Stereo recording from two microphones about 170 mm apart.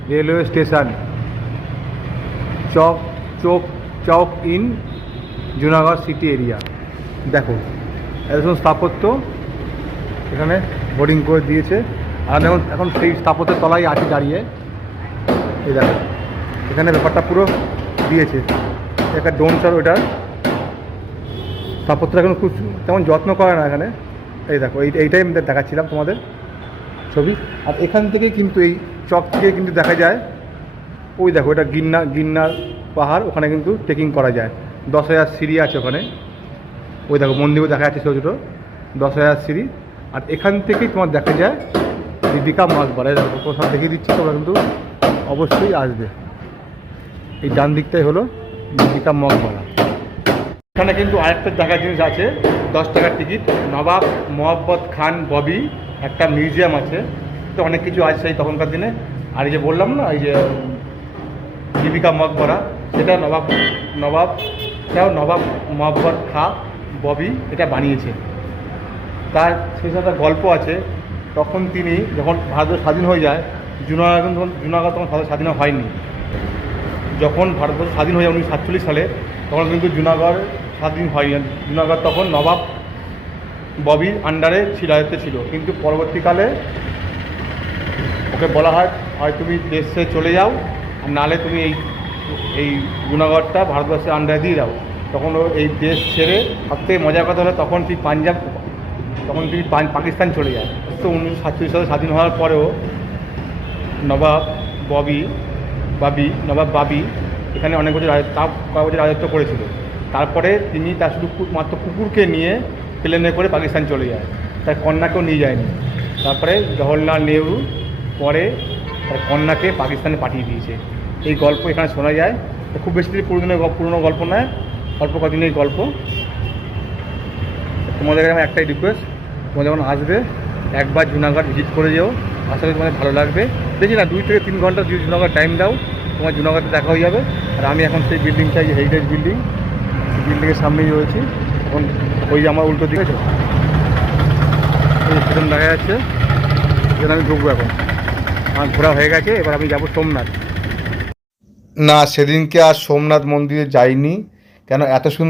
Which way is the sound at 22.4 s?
10° right (ahead or behind).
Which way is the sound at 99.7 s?
Centre (ahead or behind).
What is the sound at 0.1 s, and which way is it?
Speech, 10° right (ahead or behind).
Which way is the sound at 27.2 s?
20° right (ahead or behind).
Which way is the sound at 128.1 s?
5° right (ahead or behind).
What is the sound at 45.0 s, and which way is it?
Speech, 10° right (ahead or behind).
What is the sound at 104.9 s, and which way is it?
A man's voice, centre (ahead or behind).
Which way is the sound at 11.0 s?
15° right (ahead or behind).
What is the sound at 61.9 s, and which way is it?
Speech, 5° right (ahead or behind).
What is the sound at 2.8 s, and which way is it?
Speech, 10° right (ahead or behind).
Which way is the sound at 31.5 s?
10° right (ahead or behind).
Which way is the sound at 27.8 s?
35° right (ahead or behind).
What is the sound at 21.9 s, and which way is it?
Speech, 5° right (ahead or behind).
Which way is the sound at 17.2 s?
10° right (ahead or behind).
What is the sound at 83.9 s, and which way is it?
A man's voice, 5° right (ahead or behind).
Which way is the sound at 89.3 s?
5° right (ahead or behind).